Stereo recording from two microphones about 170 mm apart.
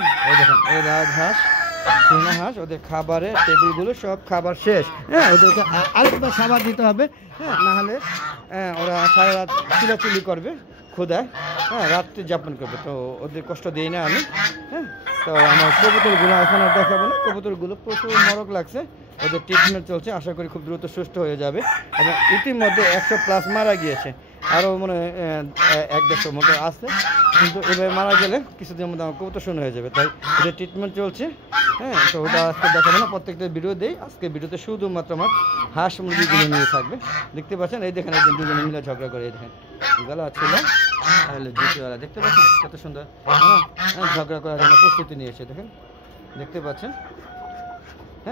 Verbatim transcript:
এই দেখেন এই রাজহাঁস চীনা হাঁস ওদের খাবারের টেবিলগুলো সব খাবার শেষ। হ্যাঁ, ওদেরকে আরেকবার খাবার দিতে হবে। হ্যাঁ, নাহলে হ্যাঁ ওরা সারা রাত চিলাচিলি করবে ক্ষুধায়। হ্যাঁ, রাত্রি যাপন করবে, তো ওদের কষ্ট দিই না আমি। হ্যাঁ, তো আমার কবুতরগুলো এখন আর দেখাবো না। কবুতরগুলো প্রচুর মরক লাগছে, ওদের ট্রিটমেন্ট চলছে, আশা করি খুব দ্রুত সুস্থ হয়ে যাবে। এবং ইতিমধ্যে একশো প্লাস মারা গিয়েছে, আরও মনে হয় এক দেড়শো মতো আছে, কিন্তু এভাবে মারা গেলে কিছুদিনের মধ্যে আমার কবুতর শূন্য হয়ে যাবে, তাই ওদের ট্রিটমেন্ট চলছে। হ্যাঁ, তো ওটা আজকে দেখাবো না, প্রত্যেকটা ভিডিও দেই। আজকে ভিডিওতে শুধুমাত্র আমার হাঁস মুরগিগুলো নিয়ে থাকবে। দেখতে পাচ্ছেন এই দেখেন একদিন দুজনে মিলে ঝগড়া করে, এই দেখেন গলা ছিল তাহলে জুতোওয়ালা, দেখতে পাচ্ছেন কত সুন্দর। হ্যাঁ, ঝগড়া করার জন্য প্রস্তুতি নিয়েছে, দেখেন দেখতে পাচ্ছেন।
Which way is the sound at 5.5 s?
45° left (ahead or behind).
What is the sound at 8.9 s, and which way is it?
Speech, centre (ahead or behind).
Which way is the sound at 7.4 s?
20° left (ahead or behind).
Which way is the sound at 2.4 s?
Centre (ahead or behind).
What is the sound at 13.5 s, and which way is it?
Speech, 5° left (ahead or behind).